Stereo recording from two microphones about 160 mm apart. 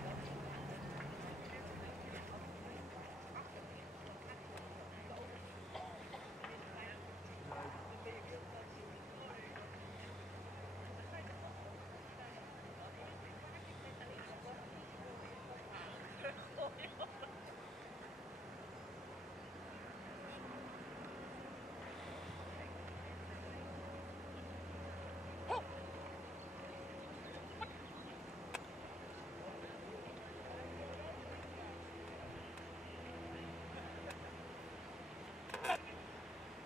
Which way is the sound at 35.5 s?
Centre (ahead or behind).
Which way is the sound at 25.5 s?
Centre (ahead or behind).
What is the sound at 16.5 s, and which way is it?
Vehicle, 55° right (ahead or behind).